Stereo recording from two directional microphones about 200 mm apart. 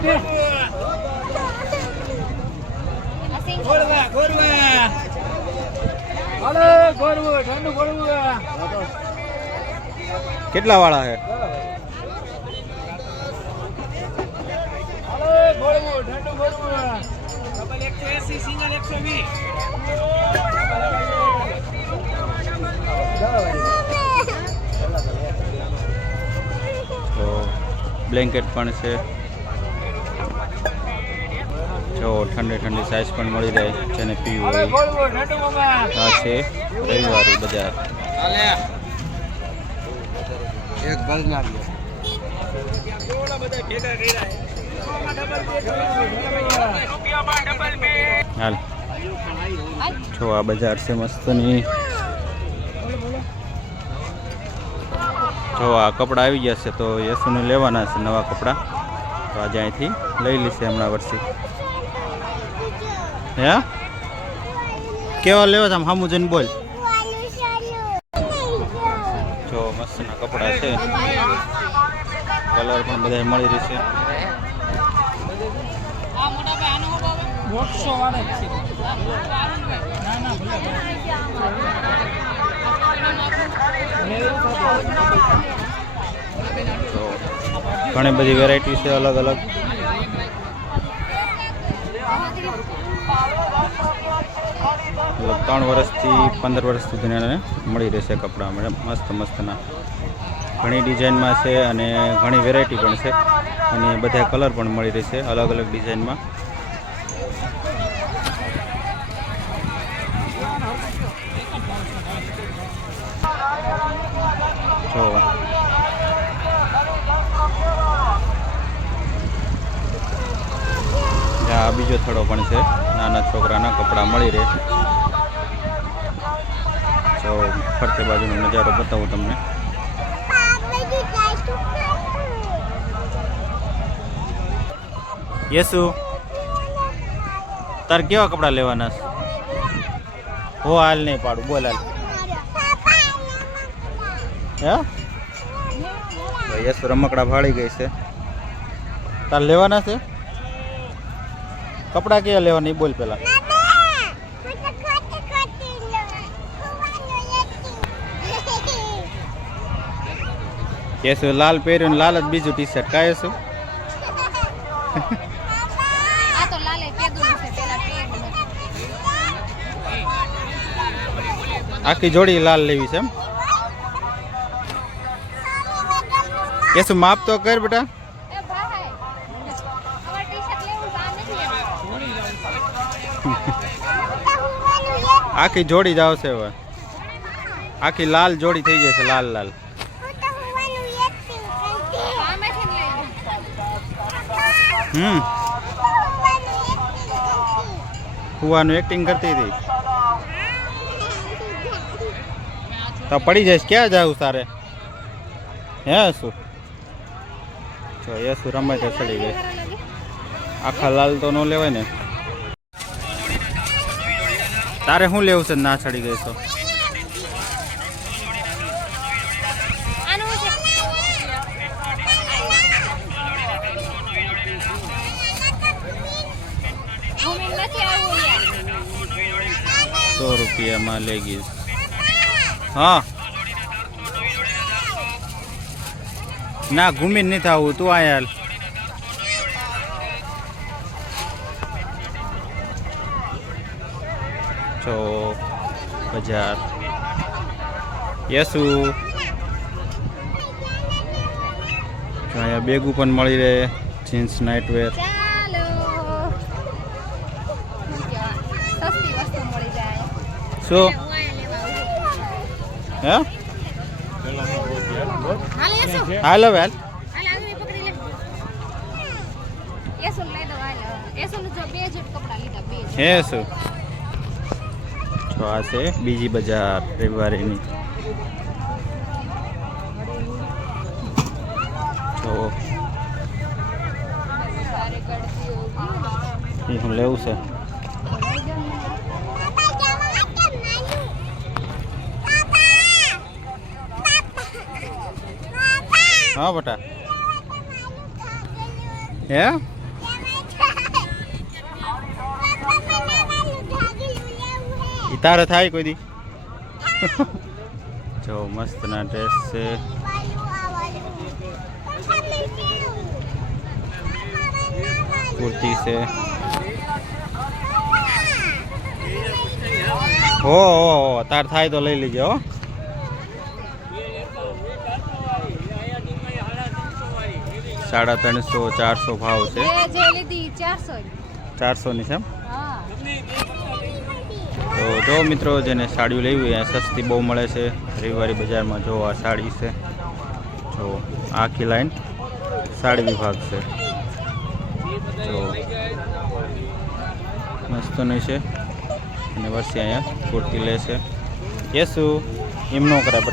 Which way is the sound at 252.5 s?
5° right (ahead or behind).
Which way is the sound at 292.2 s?
40° right (ahead or behind).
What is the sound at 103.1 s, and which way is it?
Speech, 50° right (ahead or behind).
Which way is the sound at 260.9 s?
60° right (ahead or behind).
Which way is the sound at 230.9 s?
Centre (ahead or behind).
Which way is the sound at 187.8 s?
Centre (ahead or behind).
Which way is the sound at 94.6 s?
35° right (ahead or behind).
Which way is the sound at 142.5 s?
15° right (ahead or behind).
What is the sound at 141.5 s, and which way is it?
Speech, 15° left (ahead or behind).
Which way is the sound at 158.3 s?
20° right (ahead or behind).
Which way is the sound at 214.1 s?
40° right (ahead or behind).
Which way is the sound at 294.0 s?
10° right (ahead or behind).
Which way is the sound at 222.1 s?
20° right (ahead or behind).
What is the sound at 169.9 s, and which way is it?
Hubbub, 60° right (ahead or behind).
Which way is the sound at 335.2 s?
5° left (ahead or behind).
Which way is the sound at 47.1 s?
Centre (ahead or behind).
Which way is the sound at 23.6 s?
Centre (ahead or behind).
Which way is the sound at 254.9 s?
35° left (ahead or behind).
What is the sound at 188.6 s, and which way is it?
A man's voice, 15° right (ahead or behind).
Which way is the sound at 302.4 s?
25° right (ahead or behind).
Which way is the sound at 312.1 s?
30° right (ahead or behind).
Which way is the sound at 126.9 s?
50° right (ahead or behind).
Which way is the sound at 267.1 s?
65° right (ahead or behind).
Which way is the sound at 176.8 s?
Centre (ahead or behind).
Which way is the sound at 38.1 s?
60° right (ahead or behind).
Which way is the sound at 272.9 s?
5° right (ahead or behind).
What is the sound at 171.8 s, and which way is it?
Speech, centre (ahead or behind).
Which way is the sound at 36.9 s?
40° right (ahead or behind).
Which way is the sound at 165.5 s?
25° right (ahead or behind).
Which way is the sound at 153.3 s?
10° right (ahead or behind).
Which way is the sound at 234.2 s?
40° right (ahead or behind).